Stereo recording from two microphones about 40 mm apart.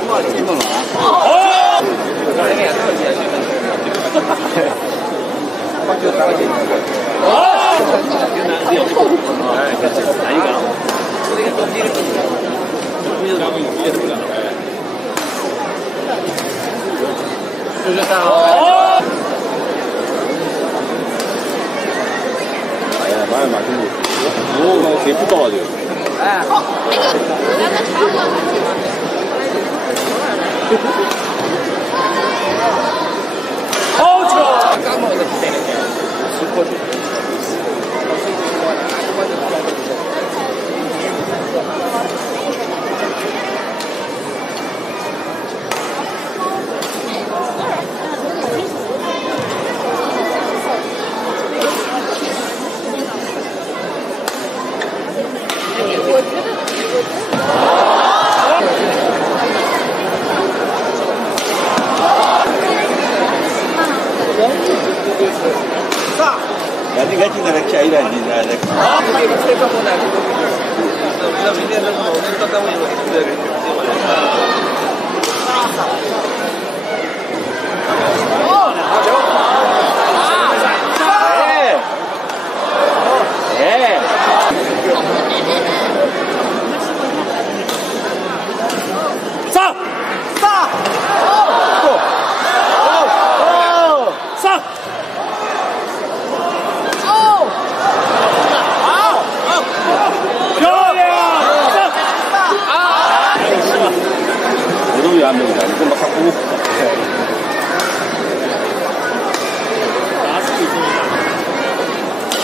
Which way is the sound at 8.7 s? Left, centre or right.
Centre.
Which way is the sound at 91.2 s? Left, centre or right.
Centre.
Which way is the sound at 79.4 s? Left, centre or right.
Centre.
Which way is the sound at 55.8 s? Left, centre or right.
Centre.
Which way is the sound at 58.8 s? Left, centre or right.
Centre.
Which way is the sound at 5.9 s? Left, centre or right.
Centre.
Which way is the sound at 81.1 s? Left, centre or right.
Centre.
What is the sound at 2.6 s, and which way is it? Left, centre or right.
Chatter, centre.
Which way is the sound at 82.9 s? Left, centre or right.
Centre.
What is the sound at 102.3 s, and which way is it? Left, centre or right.
Chatter, centre.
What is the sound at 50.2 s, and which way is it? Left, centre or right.
Chatter, centre.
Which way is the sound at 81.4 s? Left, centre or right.
Centre.